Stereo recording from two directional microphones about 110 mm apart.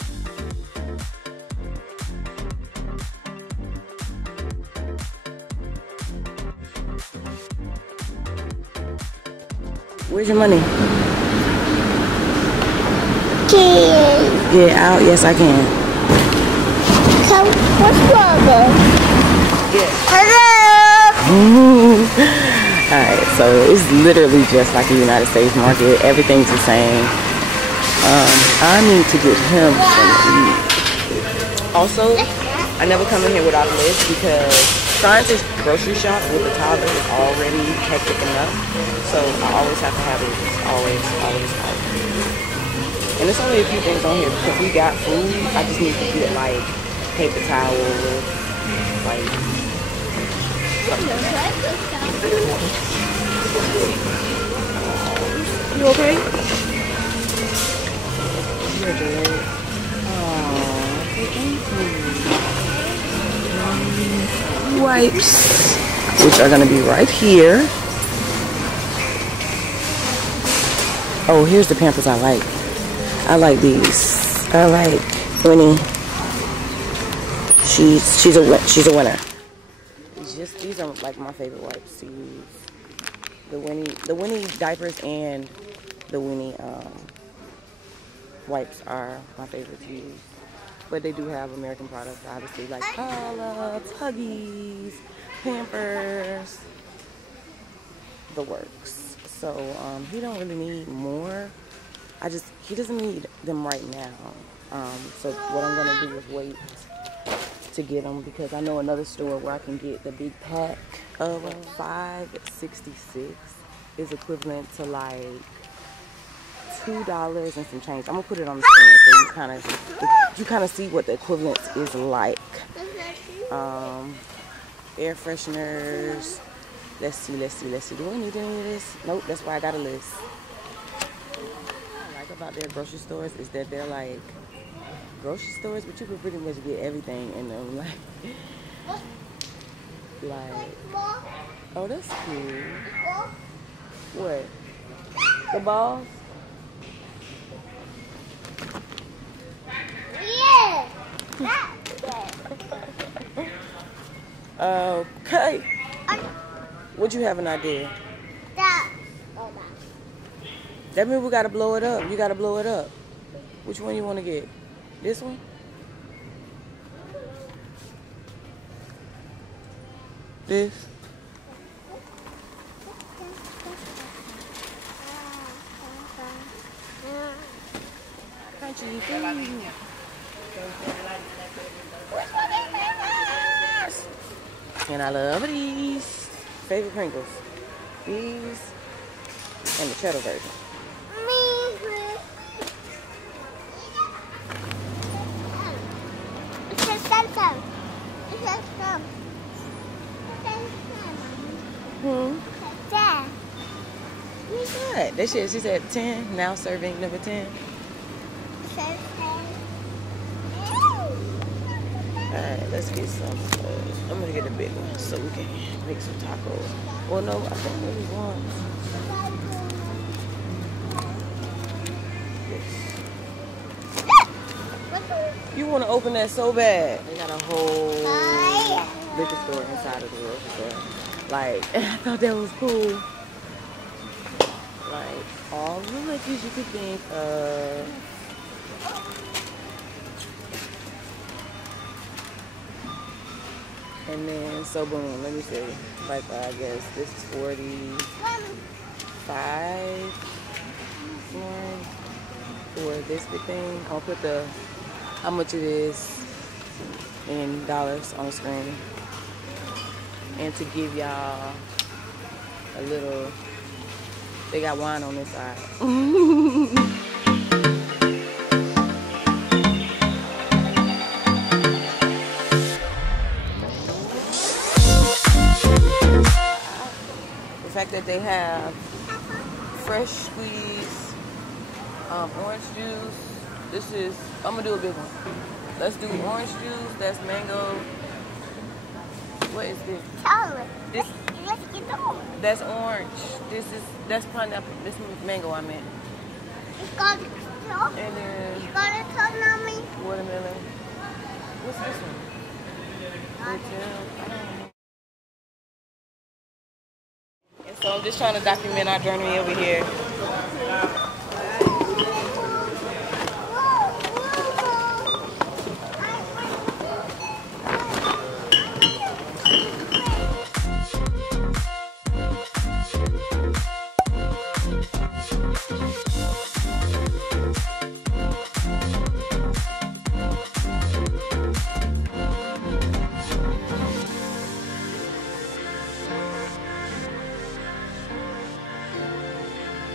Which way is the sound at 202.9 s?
25° left (ahead or behind).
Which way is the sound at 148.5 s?
30° right (ahead or behind).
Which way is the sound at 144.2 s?
20° right (ahead or behind).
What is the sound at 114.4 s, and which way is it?
Speech, 35° right (ahead or behind).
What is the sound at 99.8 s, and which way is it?
Music, 20° right (ahead or behind).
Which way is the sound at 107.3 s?
50° right (ahead or behind).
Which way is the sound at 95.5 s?
20° right (ahead or behind).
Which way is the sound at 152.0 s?
5° right (ahead or behind).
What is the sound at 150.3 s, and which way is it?
Babbling, 50° right (ahead or behind).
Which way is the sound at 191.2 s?
25° right (ahead or behind).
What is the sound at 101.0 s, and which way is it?
Speech, 15° right (ahead or behind).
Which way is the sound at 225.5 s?
25° right (ahead or behind).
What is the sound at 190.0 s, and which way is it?
Speech, 25° right (ahead or behind).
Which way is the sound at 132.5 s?
15° right (ahead or behind).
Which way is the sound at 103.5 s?
30° right (ahead or behind).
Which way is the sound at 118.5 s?
5° left (ahead or behind).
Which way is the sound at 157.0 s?
25° right (ahead or behind).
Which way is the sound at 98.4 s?
20° right (ahead or behind).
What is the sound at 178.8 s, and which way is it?
Speech, 45° right (ahead or behind).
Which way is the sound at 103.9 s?
30° right (ahead or behind).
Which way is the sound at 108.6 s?
45° right (ahead or behind).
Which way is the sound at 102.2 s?
20° right (ahead or behind).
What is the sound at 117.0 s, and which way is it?
Speech, 35° right (ahead or behind).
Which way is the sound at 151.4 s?
10° right (ahead or behind).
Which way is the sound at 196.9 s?
30° left (ahead or behind).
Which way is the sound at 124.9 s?
25° right (ahead or behind).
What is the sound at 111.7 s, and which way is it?
A child's voice, 35° right (ahead or behind).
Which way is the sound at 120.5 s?
35° right (ahead or behind).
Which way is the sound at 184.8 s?
20° right (ahead or behind).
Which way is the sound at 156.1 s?
20° right (ahead or behind).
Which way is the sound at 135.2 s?
25° right (ahead or behind).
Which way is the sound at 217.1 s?
10° right (ahead or behind).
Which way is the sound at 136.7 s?
20° right (ahead or behind).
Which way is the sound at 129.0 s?
40° right (ahead or behind).